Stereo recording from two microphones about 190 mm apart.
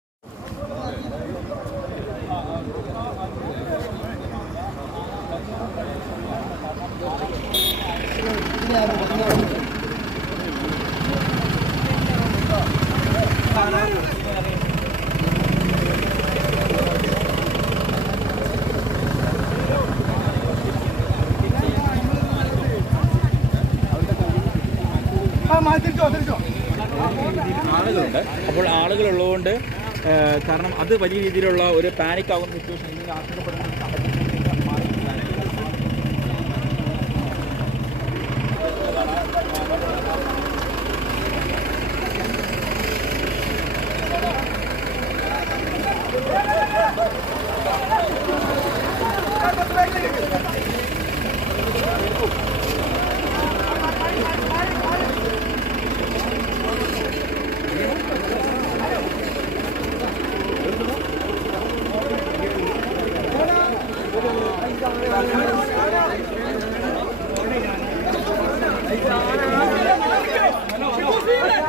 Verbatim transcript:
അപ്പോൾ ആളുകളുള്ളതുകൊണ്ട് കാരണം അത് വലിയ രീതിയിലുള്ള ഒരു പാനിക് ആകുന്ന സിറ്റുവേഷൻ അല്ലെങ്കിൽ ആശങ്കപ്പെടുന്ന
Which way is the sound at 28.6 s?
45° right (ahead or behind).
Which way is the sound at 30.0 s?
60° right (ahead or behind).